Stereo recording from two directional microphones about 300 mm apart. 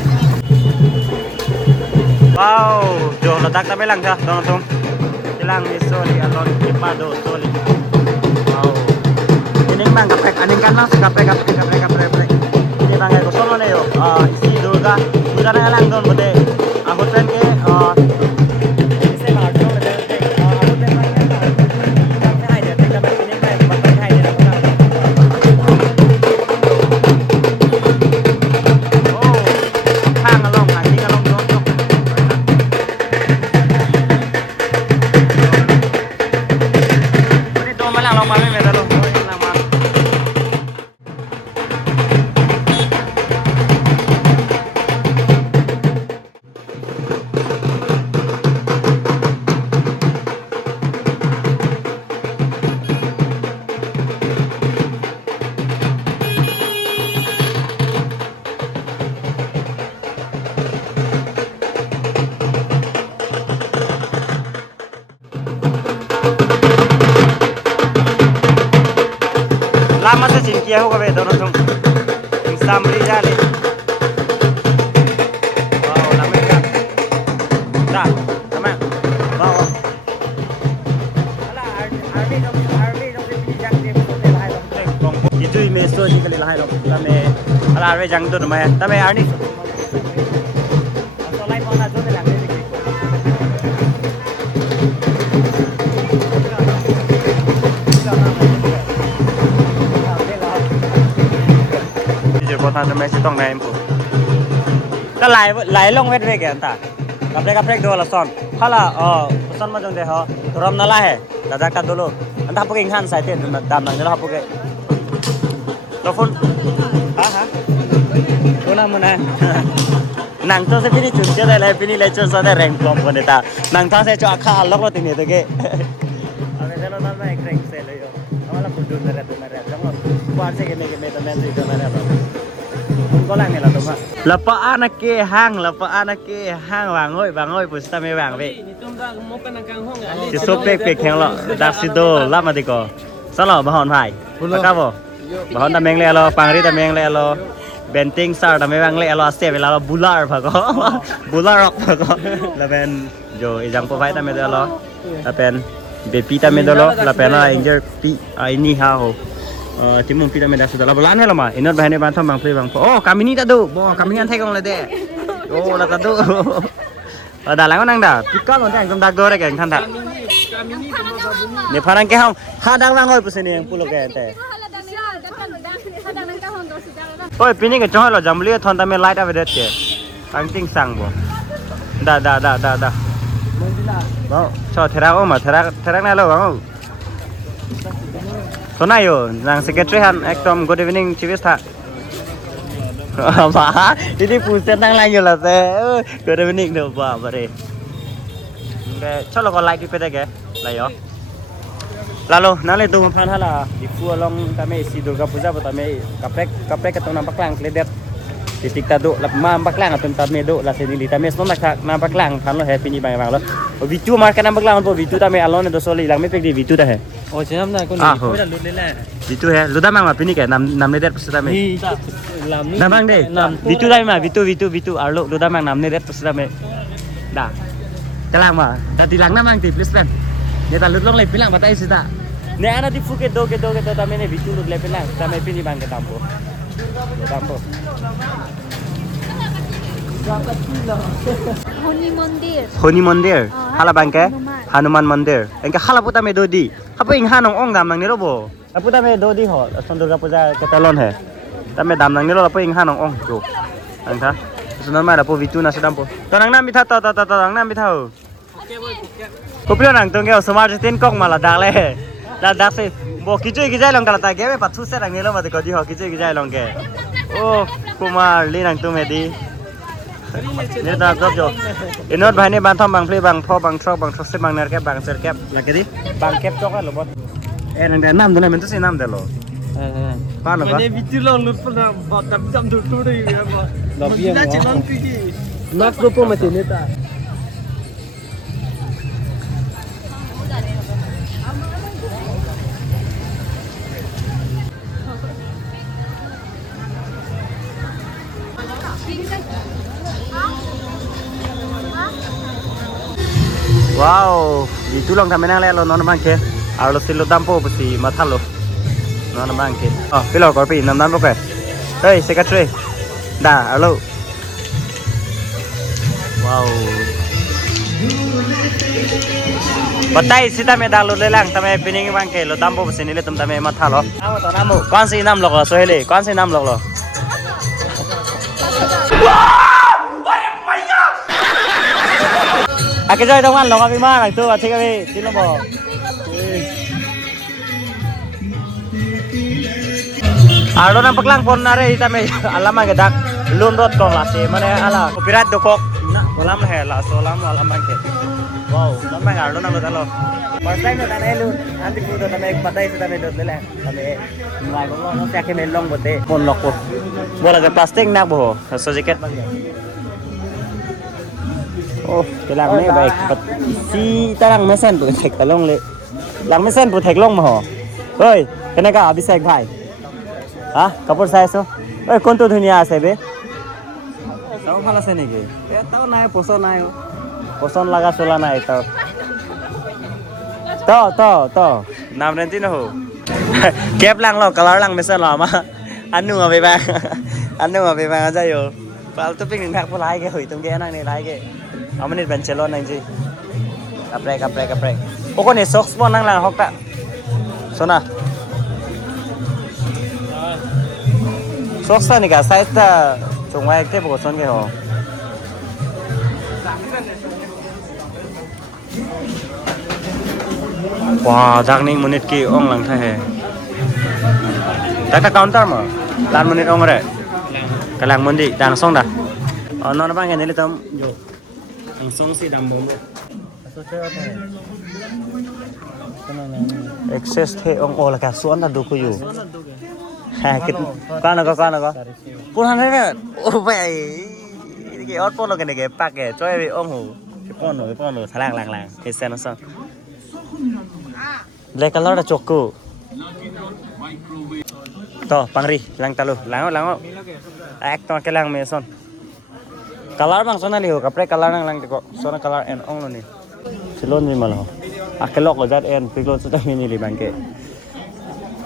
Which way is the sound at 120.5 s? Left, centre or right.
Centre.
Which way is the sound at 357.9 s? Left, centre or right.
Centre.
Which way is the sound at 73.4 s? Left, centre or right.
Centre.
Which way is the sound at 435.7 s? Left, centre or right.
Centre.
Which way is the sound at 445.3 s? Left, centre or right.
Centre.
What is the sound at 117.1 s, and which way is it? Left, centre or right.
Music, left.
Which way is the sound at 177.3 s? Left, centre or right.
Centre.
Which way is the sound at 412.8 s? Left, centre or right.
Centre.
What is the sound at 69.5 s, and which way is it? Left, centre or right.
Music, centre.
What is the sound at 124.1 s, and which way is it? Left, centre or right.
Speech, centre.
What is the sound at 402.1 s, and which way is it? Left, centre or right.
Speech, left.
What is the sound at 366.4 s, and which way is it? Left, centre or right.
Speech, centre.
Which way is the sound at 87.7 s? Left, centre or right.
Centre.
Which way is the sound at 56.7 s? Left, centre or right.
Centre.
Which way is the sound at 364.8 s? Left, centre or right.
Right.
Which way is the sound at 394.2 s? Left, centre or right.
Centre.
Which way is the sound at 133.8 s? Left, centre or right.
Centre.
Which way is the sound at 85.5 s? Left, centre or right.
Centre.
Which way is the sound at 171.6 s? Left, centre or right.
Centre.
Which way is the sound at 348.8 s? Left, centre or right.
Centre.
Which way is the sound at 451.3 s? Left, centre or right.
Centre.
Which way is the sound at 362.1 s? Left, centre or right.
Centre.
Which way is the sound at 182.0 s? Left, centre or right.
Centre.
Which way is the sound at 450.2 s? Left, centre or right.
Centre.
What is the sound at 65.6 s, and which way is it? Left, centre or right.
Music, centre.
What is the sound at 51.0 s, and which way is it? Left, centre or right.
Music, centre.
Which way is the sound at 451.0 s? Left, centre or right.
Centre.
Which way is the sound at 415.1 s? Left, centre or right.
Centre.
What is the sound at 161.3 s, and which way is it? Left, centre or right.
Speech, centre.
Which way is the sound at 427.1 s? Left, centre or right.
Centre.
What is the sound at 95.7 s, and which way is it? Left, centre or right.
Music, centre.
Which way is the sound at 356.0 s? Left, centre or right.
Centre.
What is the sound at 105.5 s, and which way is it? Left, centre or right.
Speech, centre.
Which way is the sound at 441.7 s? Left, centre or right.
Centre.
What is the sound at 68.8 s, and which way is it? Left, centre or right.
Music, centre.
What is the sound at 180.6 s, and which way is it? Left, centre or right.
Speech, centre.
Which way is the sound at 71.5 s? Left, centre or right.
Centre.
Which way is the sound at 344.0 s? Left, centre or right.
Centre.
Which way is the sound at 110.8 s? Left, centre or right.
Centre.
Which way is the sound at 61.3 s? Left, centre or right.
Left.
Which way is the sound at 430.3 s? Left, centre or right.
Centre.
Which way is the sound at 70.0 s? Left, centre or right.
Centre.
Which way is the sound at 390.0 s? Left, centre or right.
Centre.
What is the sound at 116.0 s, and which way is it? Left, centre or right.
Speech, centre.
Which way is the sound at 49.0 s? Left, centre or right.
Centre.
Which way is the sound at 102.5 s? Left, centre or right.
Centre.